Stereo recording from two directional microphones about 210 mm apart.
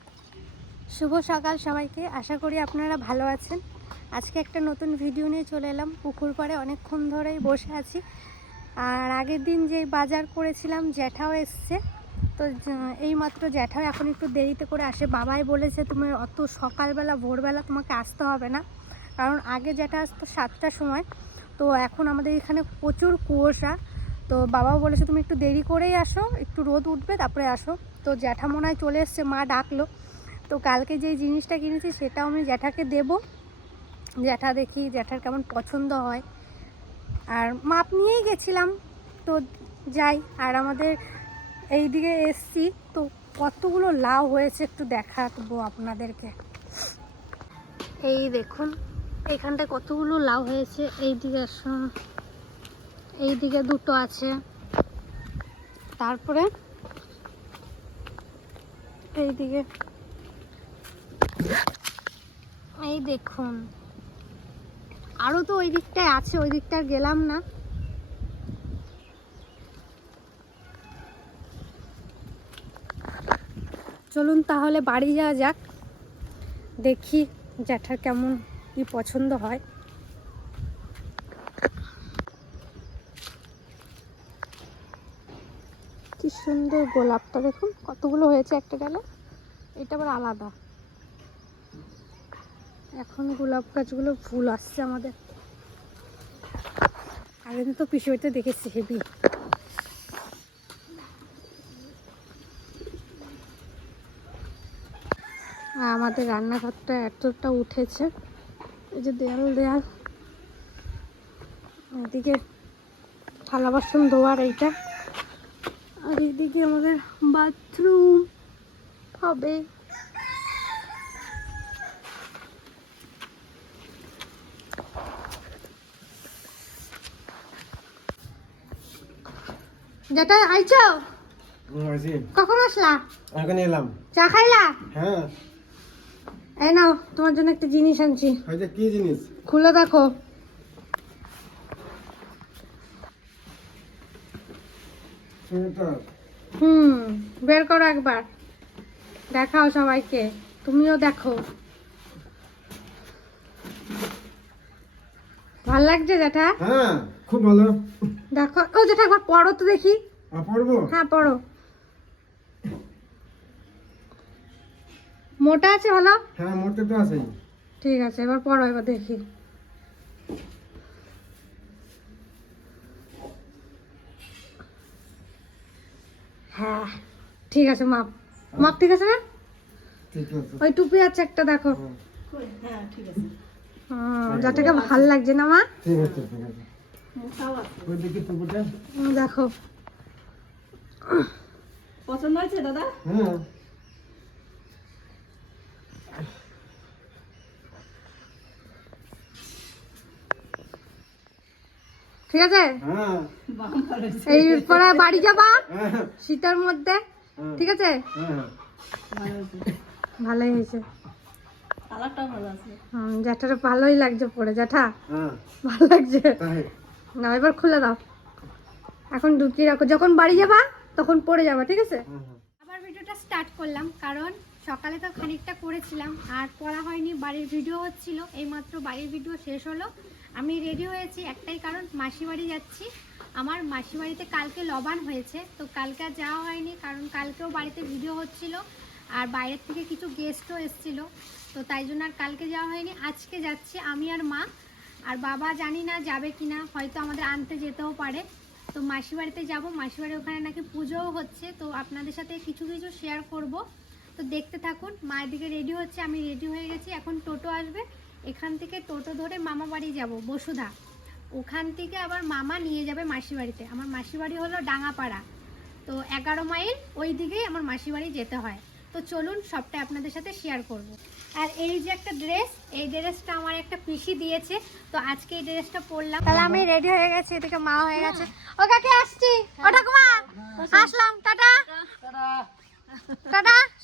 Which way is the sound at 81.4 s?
35° left (ahead or behind).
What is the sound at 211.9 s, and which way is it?
Speech, centre (ahead or behind).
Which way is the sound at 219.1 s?
10° right (ahead or behind).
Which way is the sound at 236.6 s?
5° right (ahead or behind).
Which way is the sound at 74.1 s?
10° right (ahead or behind).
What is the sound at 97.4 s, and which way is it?
Speech, 10° right (ahead or behind).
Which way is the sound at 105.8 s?
10° left (ahead or behind).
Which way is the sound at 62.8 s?
5° right (ahead or behind).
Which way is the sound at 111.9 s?
10° left (ahead or behind).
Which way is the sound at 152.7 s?
Centre (ahead or behind).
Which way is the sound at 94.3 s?
5° left (ahead or behind).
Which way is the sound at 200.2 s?
35° left (ahead or behind).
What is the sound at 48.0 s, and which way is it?
Speech, 15° left (ahead or behind).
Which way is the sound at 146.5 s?
Centre (ahead or behind).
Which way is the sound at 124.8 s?
35° left (ahead or behind).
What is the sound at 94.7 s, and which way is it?
Speech, 5° left (ahead or behind).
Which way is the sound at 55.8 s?
Centre (ahead or behind).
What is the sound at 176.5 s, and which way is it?
A woman's voice, 5° right (ahead or behind).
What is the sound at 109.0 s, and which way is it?
Speech, 20° left (ahead or behind).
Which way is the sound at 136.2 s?
10° right (ahead or behind).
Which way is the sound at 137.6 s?
10° right (ahead or behind).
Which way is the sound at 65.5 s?
10° right (ahead or behind).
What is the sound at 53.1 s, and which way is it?
Speech, 15° left (ahead or behind).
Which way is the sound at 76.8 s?
Centre (ahead or behind).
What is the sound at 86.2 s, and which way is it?
Speech, 20° left (ahead or behind).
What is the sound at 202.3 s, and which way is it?
A woman's voice, 5° right (ahead or behind).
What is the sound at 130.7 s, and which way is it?
A child's voice, 5° right (ahead or behind).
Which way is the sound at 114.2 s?
10° left (ahead or behind).